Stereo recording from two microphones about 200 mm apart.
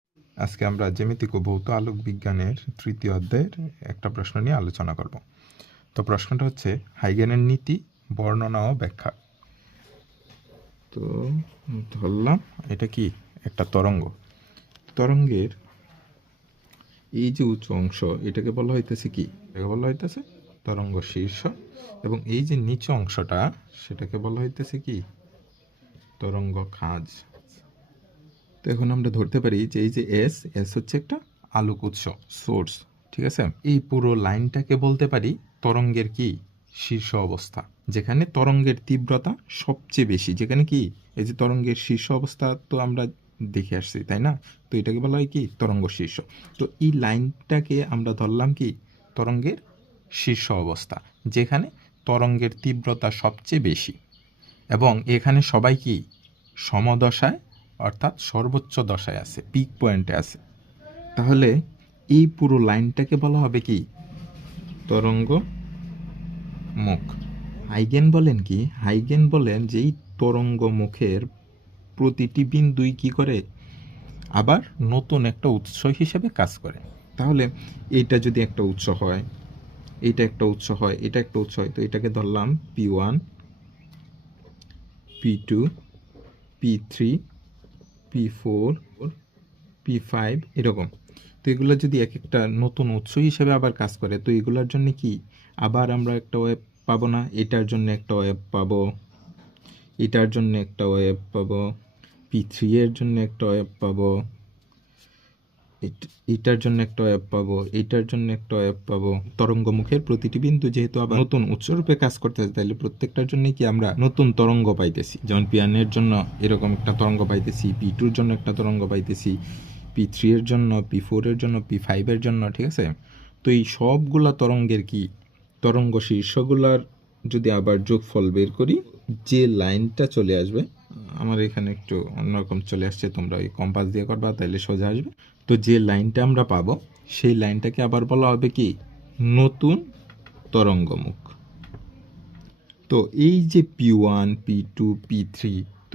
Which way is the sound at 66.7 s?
50° right (ahead or behind).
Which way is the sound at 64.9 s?
45° right (ahead or behind).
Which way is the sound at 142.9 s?
40° right (ahead or behind).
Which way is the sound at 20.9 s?
50° right (ahead or behind).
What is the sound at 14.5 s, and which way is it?
Typing, 50° right (ahead or behind).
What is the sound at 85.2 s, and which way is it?
Speech, 40° right (ahead or behind).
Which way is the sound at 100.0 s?
40° right (ahead or behind).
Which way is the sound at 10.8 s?
40° right (ahead or behind).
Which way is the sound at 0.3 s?
55° right (ahead or behind).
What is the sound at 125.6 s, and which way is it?
Speech, 40° right (ahead or behind).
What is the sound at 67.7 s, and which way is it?
Speech, 40° right (ahead or behind).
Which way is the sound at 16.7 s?
40° right (ahead or behind).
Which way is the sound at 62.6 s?
45° right (ahead or behind).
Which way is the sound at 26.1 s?
50° right (ahead or behind).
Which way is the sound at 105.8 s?
40° right (ahead or behind).